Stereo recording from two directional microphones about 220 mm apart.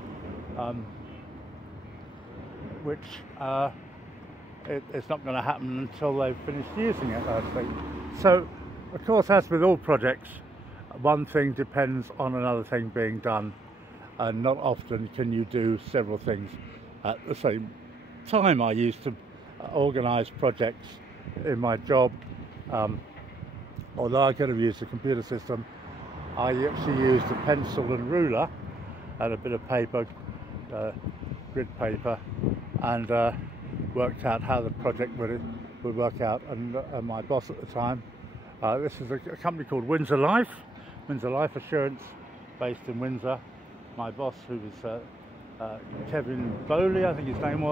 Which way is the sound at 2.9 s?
Centre (ahead or behind).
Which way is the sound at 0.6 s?
Centre (ahead or behind).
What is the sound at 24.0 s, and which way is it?
Speech, 15° right (ahead or behind).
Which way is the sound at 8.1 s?
15° right (ahead or behind).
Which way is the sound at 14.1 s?
20° right (ahead or behind).